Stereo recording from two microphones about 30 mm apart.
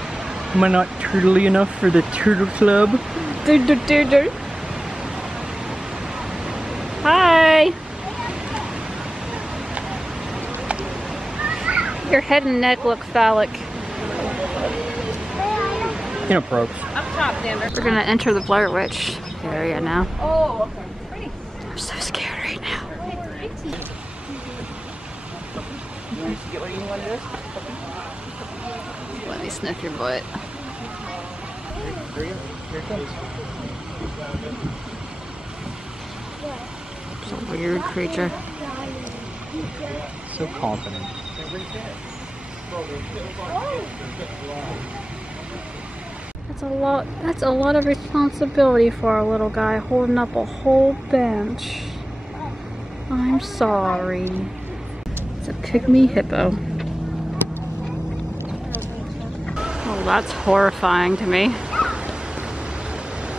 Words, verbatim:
Am I not turtly enough for the turtle club? Hi! Your head and neck look phallic. Inappropriate. Up top, Xander. We're gonna enter the Blair Witch area now. Oh, okay. Pretty. I'm so scared right now. Let me sniff your butt. Here it comes. It's a weird creature. So confident. That's a lot. That's a lot of responsibility for a little guy holding up a whole bench. I'm sorry. It's a pygmy hippo. Oh, that's horrifying to me.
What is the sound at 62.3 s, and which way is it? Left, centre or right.
Vehicle, right.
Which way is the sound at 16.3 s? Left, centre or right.
Right.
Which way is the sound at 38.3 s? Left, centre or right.
Right.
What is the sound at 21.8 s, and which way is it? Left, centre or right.
Whispering, centre.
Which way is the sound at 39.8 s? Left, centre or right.
Right.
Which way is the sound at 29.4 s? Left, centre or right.
Centre.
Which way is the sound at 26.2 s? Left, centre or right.
Right.